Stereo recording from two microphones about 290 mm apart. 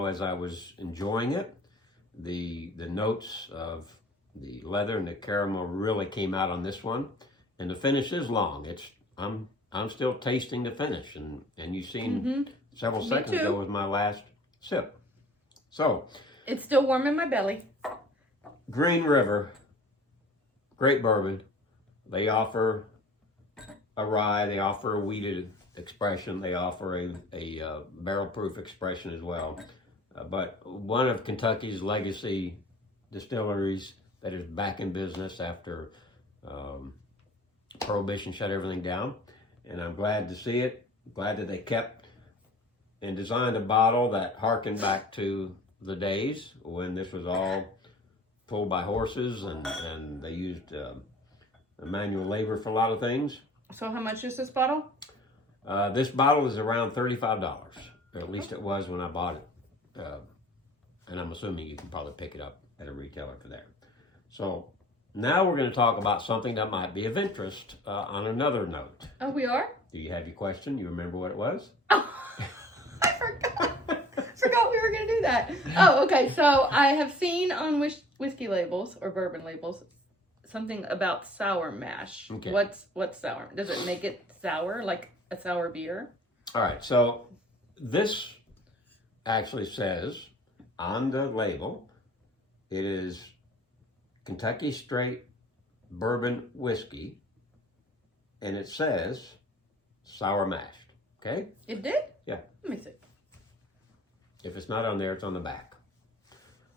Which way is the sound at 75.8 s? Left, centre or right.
Centre.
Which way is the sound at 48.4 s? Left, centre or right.
Centre.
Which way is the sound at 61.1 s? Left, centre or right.
Centre.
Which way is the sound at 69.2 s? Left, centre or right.
Centre.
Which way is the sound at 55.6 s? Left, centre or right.
Centre.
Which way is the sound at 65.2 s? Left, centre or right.
Centre.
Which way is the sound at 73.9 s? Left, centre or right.
Centre.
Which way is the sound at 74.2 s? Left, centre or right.
Centre.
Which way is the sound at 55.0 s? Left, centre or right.
Centre.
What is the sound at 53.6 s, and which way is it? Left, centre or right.
A woman's voice, centre.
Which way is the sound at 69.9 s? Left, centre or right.
Centre.